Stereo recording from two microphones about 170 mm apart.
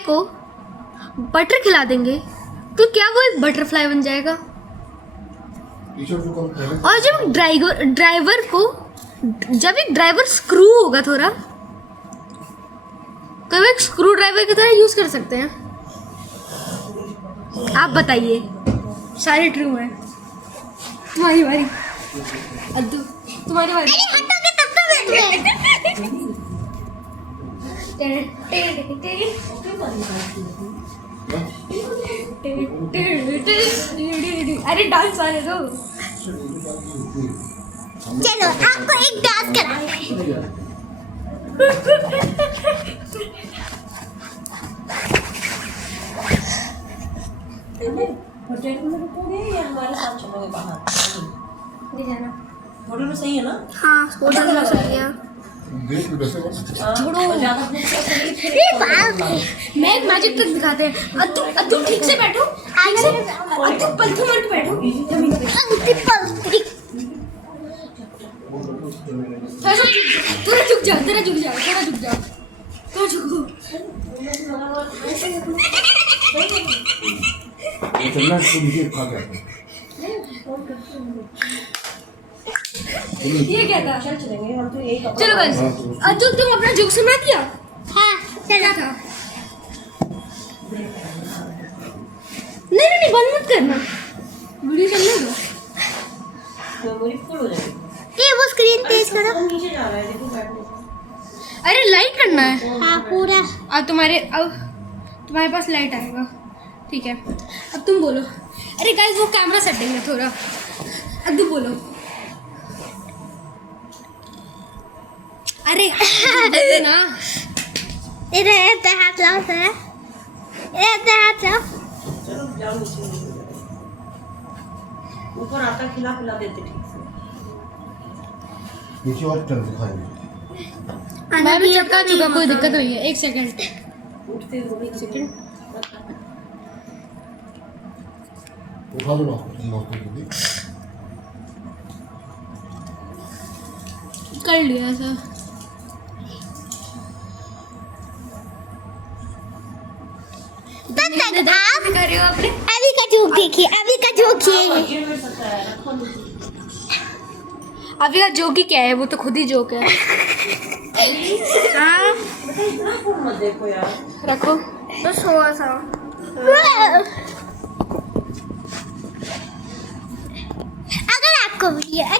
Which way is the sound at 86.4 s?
50° right (ahead or behind).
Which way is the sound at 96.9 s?
70° left (ahead or behind).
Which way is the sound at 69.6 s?
30° right (ahead or behind).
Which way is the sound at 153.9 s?
70° left (ahead or behind).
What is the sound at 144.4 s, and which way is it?
A woman's voice, 30° right (ahead or behind).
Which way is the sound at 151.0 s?
Centre (ahead or behind).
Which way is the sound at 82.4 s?
10° left (ahead or behind).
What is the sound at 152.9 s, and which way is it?
A child's voice, 30° left (ahead or behind).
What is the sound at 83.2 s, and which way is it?
A woman's voice, 25° left (ahead or behind).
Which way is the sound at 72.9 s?
35° right (ahead or behind).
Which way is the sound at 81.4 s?
90° right.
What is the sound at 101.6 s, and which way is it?
A woman's voice, 5° left (ahead or behind).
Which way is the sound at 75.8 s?
15° left (ahead or behind).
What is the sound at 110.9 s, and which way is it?
Laughter, 50° right (ahead or behind).